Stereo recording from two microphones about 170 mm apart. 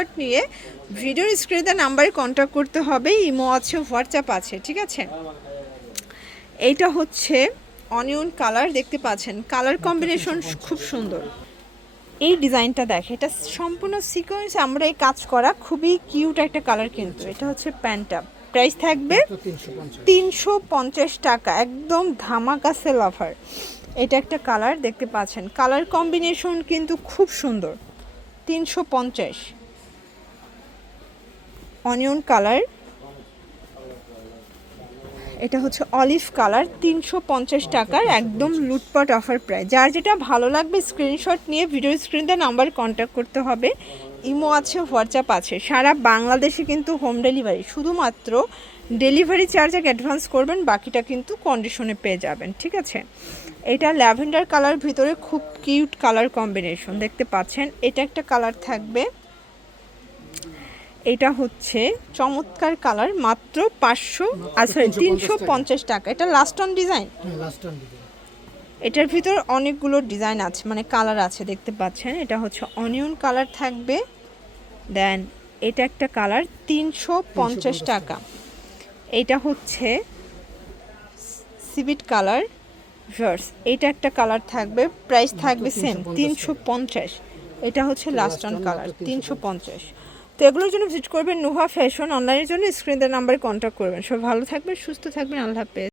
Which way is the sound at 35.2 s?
20° right (ahead or behind).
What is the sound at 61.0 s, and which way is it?
A woman's voice, 10° right (ahead or behind).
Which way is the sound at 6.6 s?
10° right (ahead or behind).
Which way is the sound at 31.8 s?
20° right (ahead or behind).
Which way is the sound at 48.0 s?
5° right (ahead or behind).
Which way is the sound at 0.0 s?
Centre (ahead or behind).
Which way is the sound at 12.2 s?
10° right (ahead or behind).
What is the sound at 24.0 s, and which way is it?
Speech, 20° right (ahead or behind).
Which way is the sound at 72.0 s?
10° right (ahead or behind).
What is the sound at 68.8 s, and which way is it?
A woman's voice, 5° right (ahead or behind).